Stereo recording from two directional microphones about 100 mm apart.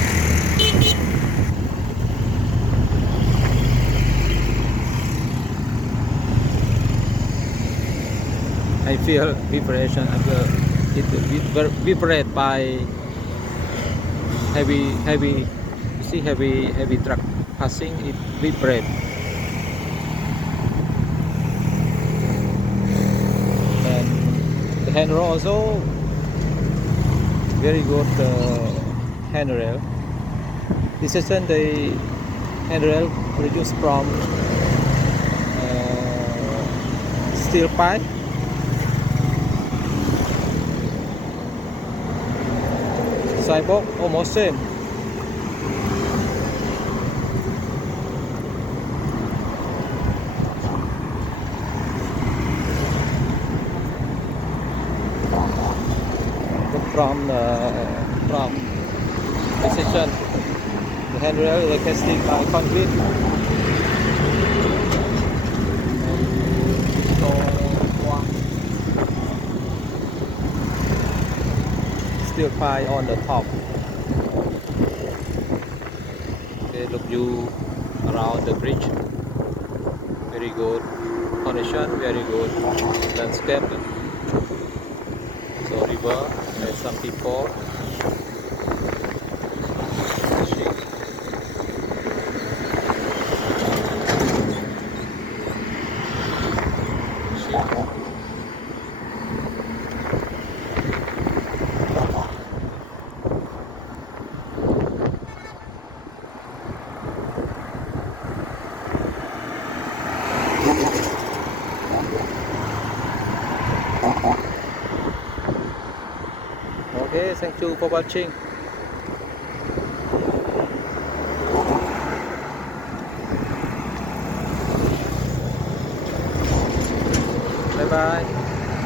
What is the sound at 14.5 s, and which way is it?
Speech, centre (ahead or behind).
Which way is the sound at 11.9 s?
5° right (ahead or behind).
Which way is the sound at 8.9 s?
25° right (ahead or behind).